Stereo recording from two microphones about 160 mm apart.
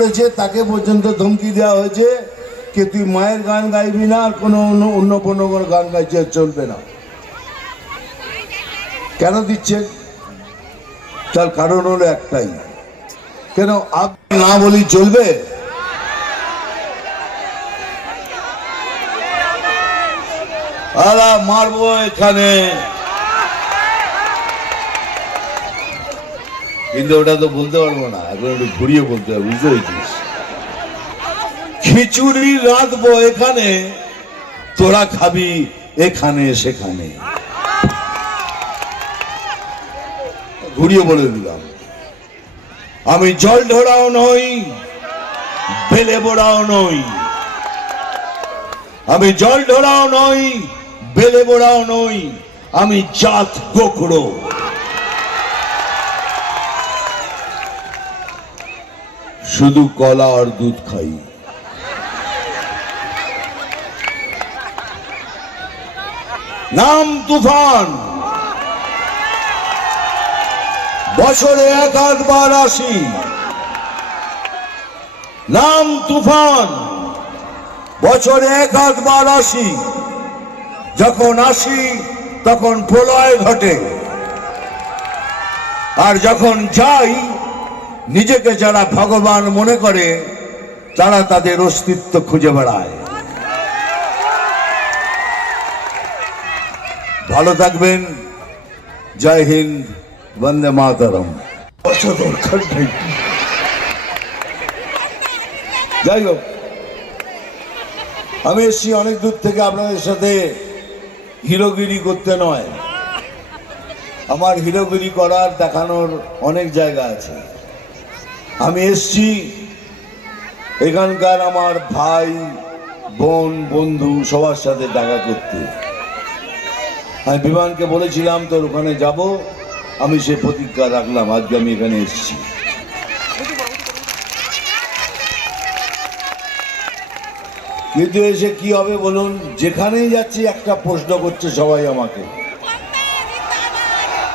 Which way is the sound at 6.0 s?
45° left (ahead or behind).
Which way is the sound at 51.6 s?
45° left (ahead or behind).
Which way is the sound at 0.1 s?
25° left (ahead or behind).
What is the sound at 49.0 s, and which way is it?
A man's voice, 45° left (ahead or behind).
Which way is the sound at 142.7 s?
55° left (ahead or behind).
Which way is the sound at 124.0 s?
50° left (ahead or behind).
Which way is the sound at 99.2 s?
15° left (ahead or behind).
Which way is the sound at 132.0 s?
45° left (ahead or behind).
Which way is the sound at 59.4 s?
45° left (ahead or behind).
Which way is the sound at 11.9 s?
45° left (ahead or behind).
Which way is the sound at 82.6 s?
15° left (ahead or behind).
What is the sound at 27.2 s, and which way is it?
A man's voice, 45° left (ahead or behind).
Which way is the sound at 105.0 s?
50° left (ahead or behind).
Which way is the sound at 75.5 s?
45° left (ahead or behind).